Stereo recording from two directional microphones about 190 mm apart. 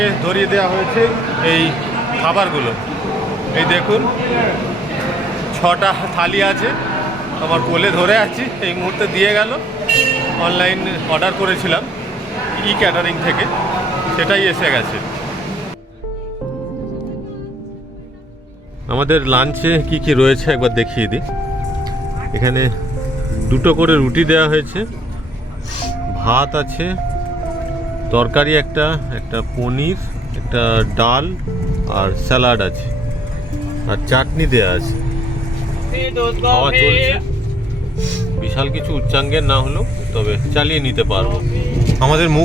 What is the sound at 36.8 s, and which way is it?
Speech, 35° right (ahead or behind).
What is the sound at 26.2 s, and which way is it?
Speech, 10° right (ahead or behind).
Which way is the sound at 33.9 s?
20° right (ahead or behind).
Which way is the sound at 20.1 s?
5° left (ahead or behind).